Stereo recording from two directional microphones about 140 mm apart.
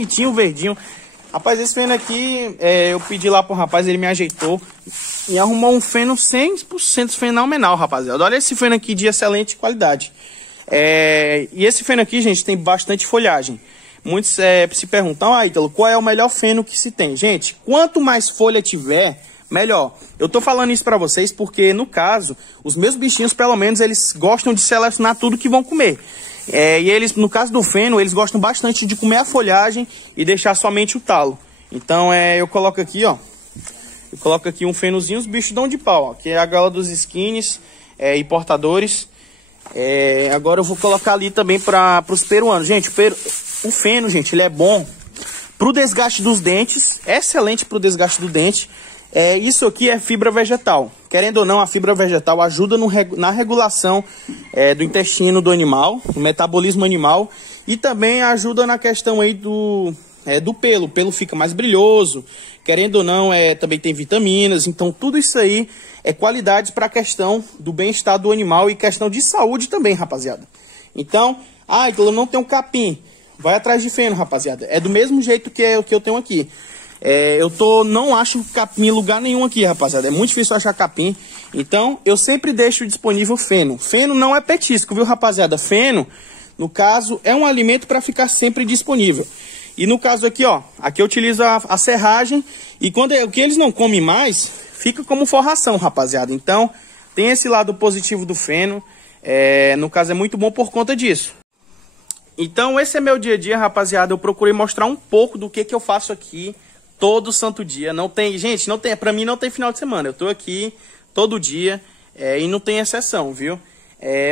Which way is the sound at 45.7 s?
25° right (ahead or behind).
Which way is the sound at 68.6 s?
25° right (ahead or behind).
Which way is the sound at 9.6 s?
25° right (ahead or behind).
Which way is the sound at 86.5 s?
30° right (ahead or behind).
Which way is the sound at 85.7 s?
10° right (ahead or behind).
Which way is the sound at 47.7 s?
30° right (ahead or behind).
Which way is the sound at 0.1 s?
20° right (ahead or behind).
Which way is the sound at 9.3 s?
15° right (ahead or behind).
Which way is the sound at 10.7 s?
15° right (ahead or behind).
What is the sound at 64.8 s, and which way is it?
Speech, 25° right (ahead or behind).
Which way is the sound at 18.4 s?
35° right (ahead or behind).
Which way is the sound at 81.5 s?
45° right (ahead or behind).